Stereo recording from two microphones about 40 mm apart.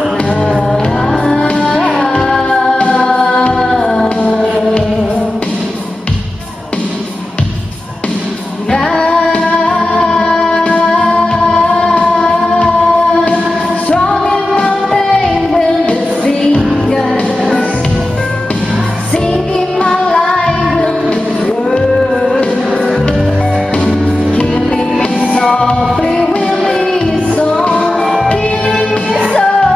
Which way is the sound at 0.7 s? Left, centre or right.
Centre.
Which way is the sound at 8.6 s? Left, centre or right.
Left.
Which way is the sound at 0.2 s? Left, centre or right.
Left.